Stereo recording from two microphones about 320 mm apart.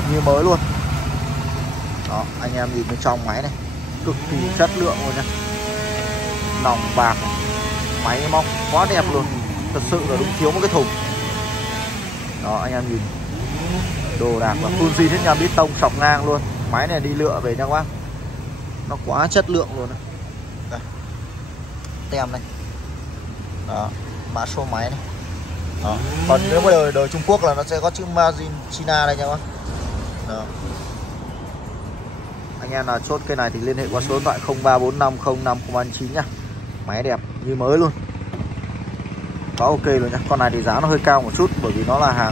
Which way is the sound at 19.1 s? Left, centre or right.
Centre.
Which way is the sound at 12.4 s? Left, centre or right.
Centre.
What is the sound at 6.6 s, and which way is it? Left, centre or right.
Speech, centre.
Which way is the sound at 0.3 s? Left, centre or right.
Centre.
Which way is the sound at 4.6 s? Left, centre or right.
Centre.